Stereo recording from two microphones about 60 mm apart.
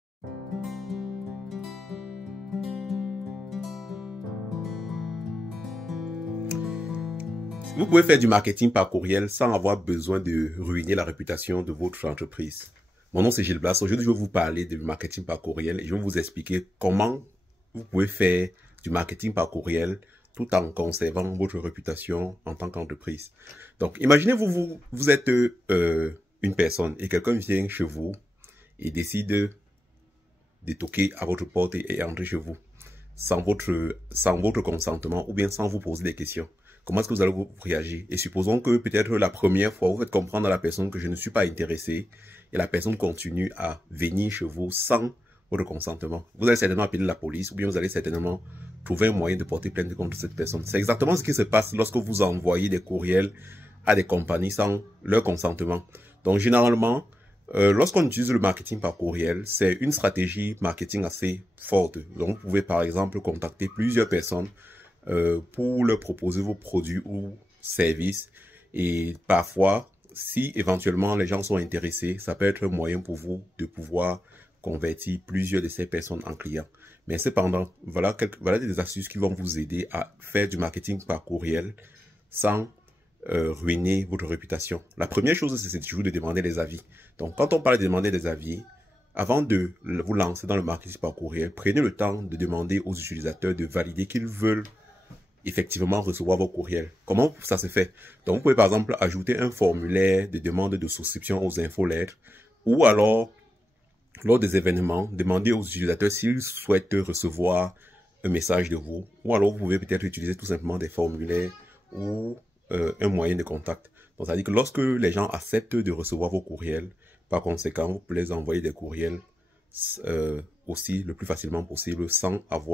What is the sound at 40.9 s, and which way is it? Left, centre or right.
Speech, right.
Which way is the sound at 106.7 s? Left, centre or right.
Right.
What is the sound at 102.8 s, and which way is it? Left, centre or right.
Speech, right.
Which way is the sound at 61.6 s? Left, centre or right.
Right.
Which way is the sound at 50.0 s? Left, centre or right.
Right.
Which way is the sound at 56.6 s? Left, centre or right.
Right.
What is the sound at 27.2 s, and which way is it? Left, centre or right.
Speech, right.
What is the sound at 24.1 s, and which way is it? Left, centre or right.
Speech, right.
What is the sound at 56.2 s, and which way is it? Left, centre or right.
A man's voice, right.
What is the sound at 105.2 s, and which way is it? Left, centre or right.
Speech, right.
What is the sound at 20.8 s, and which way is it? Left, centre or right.
Speech, right.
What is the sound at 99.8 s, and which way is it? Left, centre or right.
Speech, right.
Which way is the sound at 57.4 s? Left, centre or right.
Right.